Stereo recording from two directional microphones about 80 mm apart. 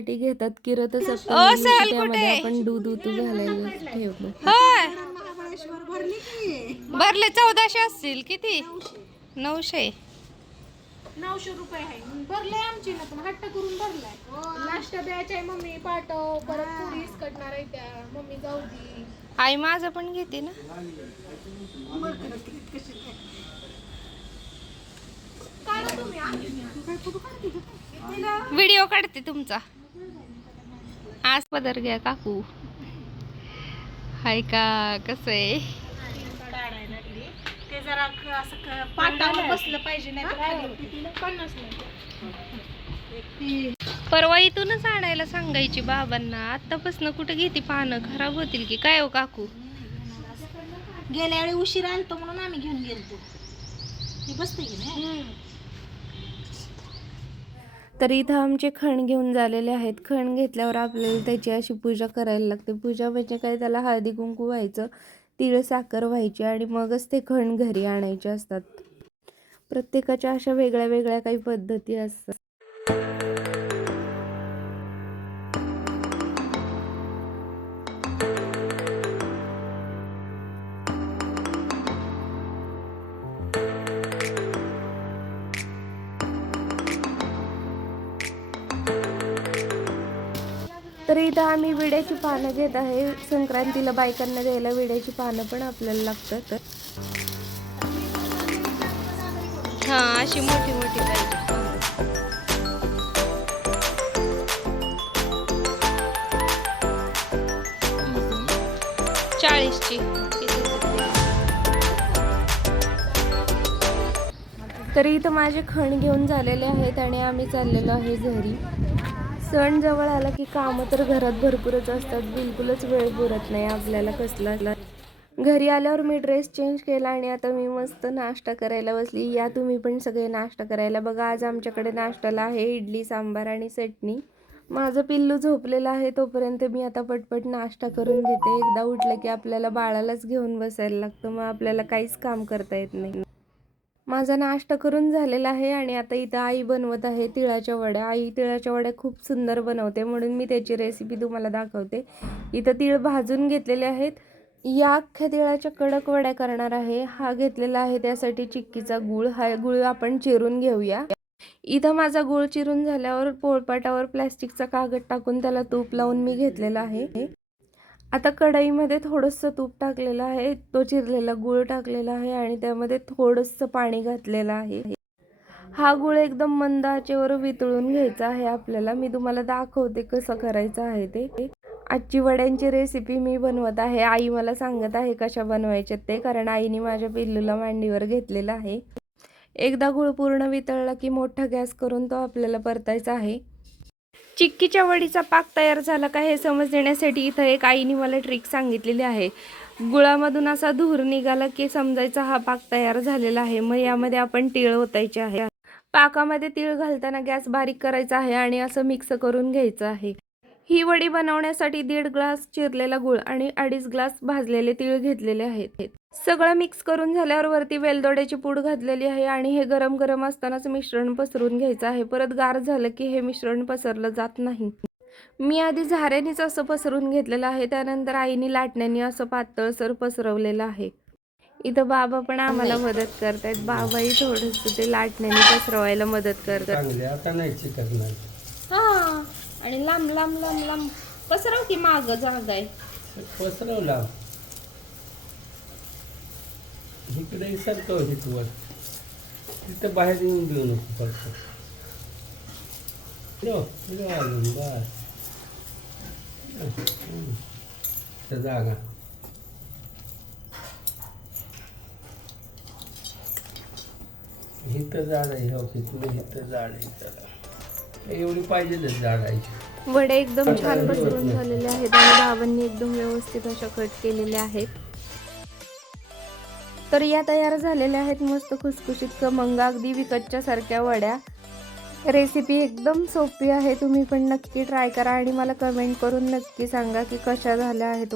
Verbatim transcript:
घेतात किरतच आपण दूध दूध घालायला ठेवलं. भरले चौदाशे असतील. किती? नऊशे नऊशे रुपये आहे. भरले आमची ना, पण हट्ट करून भरलाय. लास्ट बॅच आहे. मम्मी पाठव, परत पुरीस कटणार आहे त्या. मम्मी जाऊ दे. आई माझं पण घेते ना. व्हिडिओ काढते तुमचा. आज पदर घ्या काकू. हाय का? कसं आहे? ते जरा असं पाटावर बसलं पाहिजे, नाही परवा इथूनच आणायला सांगायची बाबांना. आतापासून कुठे घेते? पानं खराब होतील की काय हो काकू? गेल्या वेळी उशीर आलतो म्हणून आम्ही घेऊन गेलतो. बसते की नाही. तर इथं आमचे खण घेऊन झालेले आहेत. खण घेतल्यावर आपल्याला त्याची अशी पूजा करायला लागते. पूजा म्हणजे काय, त्याला हळदी कुंकू व्हायचं, तिळ साखर व्हायची आणि मगच ते खण घरी आणायचे असतात. प्रत्येकाच्या अशा वेगळ्या वेगळ्या काही पद्धती असतात. तर इथं आम्ही विड्याची पानं घेत आहे. संक्रांतीला बायकांना द्यायला विड्याची पानं पण आपल्याला लागतात. हा, अशी मोठी मोठी पाहिजे. चाळीसची. तरी इथं माझे खण घेऊन झालेले आहेत आणि आम्ही चाललेलो आहे घरी. सण जवळ आला की कामं तर घरात भरपूरच असतात. बिलकुलच वेळ पुरत नाही आपल्याला कसला. घरी आल्यावर मी ड्रेस चेंज केला आणि आता मी मस्त नाश्ता करायला बसली. या तुम्ही पण सगळे नाश्ता करायला. बघा आज आमच्याकडे नाश्त्याला आहे इडली सांबार आणि चटणी. माझं पिल्लू झोपलेलं आहे, तोपर्यंत मी आता पटपट नाश्ता करून घेते. एकदा उठलं की आपल्याला बाळालाच घेऊन बसायला लागतं, मग आपल्याला काहीच काम करता येत नाही. माझा नाश्ता करून झालेला आहे आणि आता इथं आई बनवत आहे तिळाच्या वड्या. आई तिळाच्या वड्या खूप सुंदर बनवते, म्हणून मी त्याची रेसिपी तुम्हाला दाखवते. इथं तीळ भाजून घेतलेले आहेत. या अख्ख्या तिळाच्या कडक वड्या करणार आहे. हा घेतलेला आहे त्यासाठी चिक्कीचा गूळ. हा गूळ आपण चिरून घेऊया. इथं माझा गूळ चिरून झाल्यावर पोळपाटावर प्लॅस्टिकचा कागद टाकून त्याला तूप लावून मी घेतलेला आहे. आता कढईमध्ये थोडंसं तूप टाकलेलं आहे, तो चिरलेला गूळ टाकलेला आहे आणि त्यामध्ये थोडंसं पाणी घातलेलं आहे. हा गूळ एकदम मंद आचेवर वितळून घ्यायचा आहे आपल्याला. मी तुम्हाला दाखवते कसं करायचं आहे ते. आजची वड्यांची रेसिपी मी बनवत आहे. आई मला सांगत आहे कशा बनवायचे ते, कारण आईने माझ्या पिल्लूला मांडीवर घेतलेलं आहे. एकदा गूळ पूर्ण वितळला की मोठा गॅस करून तो आपल्याला परतायचा आहे. चिक्कीच्या वडीचा पाक तयार झाला का हे समजण्यासाठी इथं एक आईने मला ट्रिक सांगितलेली आहे. गुळामधून असा धूर निघाला की समजायचा हा पाक तयार झालेला आहे. मग यामध्ये आपण तीळ ओतायचे आहे. पाकामध्ये तीळ घालताना गॅस बारीक करायचा आहे आणि असं मिक्स करून घ्यायचं आहे. ही वडी बनवण्यासाठी दीड ग्लास चिरलेला गूळ आणि अडीच ग्लास भाजलेले तीळ घेतलेले आहेत. सगळं मिक्स करून झाल्यावर वरती वेलदोड्याची पूड घातलेली आहे आणि हे गरम गरम असतानाच मिश्रण पसरून घ्यायचं आहे. परत गार झालं की हे मिश्रण पसरलं जात नाही. मी आधी झाऱ्यानेच असं पसरून घेतलेलं आहे, त्यानंतर आईने लाटण्याने असं पातळसर पसरवलेलं आहे. इथं बाबा पण आम्हाला मदत करतायत. बाबाही थोडंसं ते लाटण्याने पसरवायला मदत करतात. हा, आणि लांब लांब लांब लांब पसरव की माग जागा आहे. पसरवला इकडे सरकव हितवर, तिथं बाहेर येऊन देऊ नको. जागा हिथं झाड आहे. हो, हिथं झाड आहे. एवढी पाहिजे झाडायची. वडे एकदम छान पसरून झालेले आहेत आणि बाबांनी एकदम व्यवस्थित अशा कट केलेल्या आहेत. तर या तयार झालेल्या आहेत मस्त खुसखुशीत खमंग अगदी विकतच्या सारख्या वड्या. रेसिपी एकदम सोपी आहे, तुम्ही पण नक्की ट्राय करा आणि मला कमेंट करून नक्की सांगा की कशा झाल्या आहेत.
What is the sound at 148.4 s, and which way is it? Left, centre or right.
A woman's voice, right.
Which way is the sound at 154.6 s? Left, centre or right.
Right.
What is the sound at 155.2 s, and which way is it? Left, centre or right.
A woman's voice, right.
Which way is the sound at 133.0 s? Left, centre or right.
Right.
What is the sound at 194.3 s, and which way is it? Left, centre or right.
A woman's voice, centre.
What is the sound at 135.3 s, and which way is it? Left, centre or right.
Speech, right.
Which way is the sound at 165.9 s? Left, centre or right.
Right.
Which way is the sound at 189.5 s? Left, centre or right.
Centre.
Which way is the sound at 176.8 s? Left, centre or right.
Right.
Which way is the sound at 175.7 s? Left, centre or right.
Right.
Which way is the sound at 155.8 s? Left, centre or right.
Right.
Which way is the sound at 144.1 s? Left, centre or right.
Right.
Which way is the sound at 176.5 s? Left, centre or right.
Centre.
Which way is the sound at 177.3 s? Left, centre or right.
Centre.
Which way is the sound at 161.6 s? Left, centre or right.
Centre.